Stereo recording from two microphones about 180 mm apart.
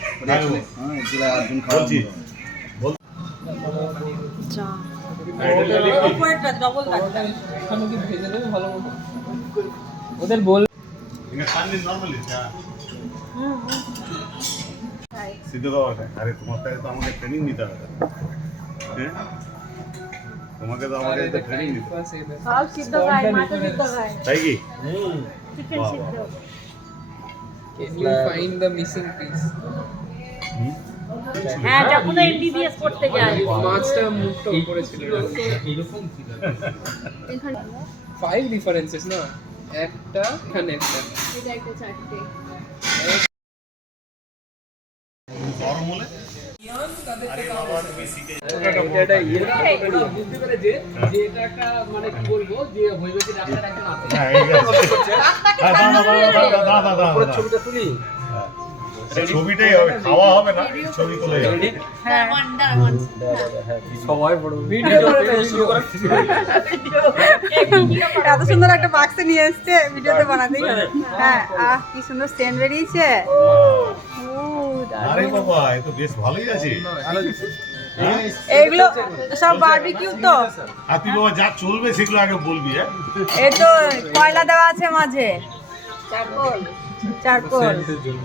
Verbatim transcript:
ওদের বল সিদ্ধ খাবার খায়। আরে তোমার কাছে তো আমাকে ট্রেনিং নিতে হবে, হ্যাঁ তোমাকে তো আমাকে ট্রেনিং নিতে হবে। সব সিদ্ধ খায়, মাছ সিদ্ধ খায়, তাই কি? হুম চিকেন সিদ্ধ। Can you find the missing piece? হ্যাঁ যখন এমবিবিএস করতে যায় মাছটা মুখটা উপরে ছিল এরকম ছিল। এখানে ফাইভ ডিফারেন্সেস না, একটা এখানে একটা এটা একটা চারটে ফর্মুলা ইয়ান তাদের থেকে আবার বেসিকে এটা এটা বুঝতে পারে যে যে এটা একটা মানে কি বলবো যে হইবেকি ডাক্তার একজন আছে। হ্যাঁ দাদা দাদা দাদা পুরো ছবিটা তুলি, ছবিটাই হবে, খাওয়া হবে না, ছবি তুলে যাবে। হ্যাঁ ওয়ান্ডার ওয়ান হ্যাঁ সবাই বড় ভিডিও করে শুরু করা ভিডিও এত সুন্দর একটা বাক্স নিয়ে এসেছে, ভিডিওতে বানাতেই হবে। হ্যাঁ আহ কি সুন্দর সেন্ট বেরিয়েছে। ও আরে বাবা এ তো বেশ ভালোই আছে। এগুলো সব বারবিকিউ তো আপনি বাবা যা চলবে সেগুলো আগে বলবি। হ্যাঁ এই তো কয়লা দেওয়া আছে মাঝে, চারকোল চারকোল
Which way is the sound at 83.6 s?
15° right (ahead or behind).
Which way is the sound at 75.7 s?
45° left (ahead or behind).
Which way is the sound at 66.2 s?
15° right (ahead or behind).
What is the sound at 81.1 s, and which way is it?
Speech, 50° left (ahead or behind).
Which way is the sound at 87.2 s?
15° right (ahead or behind).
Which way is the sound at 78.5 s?
20° right (ahead or behind).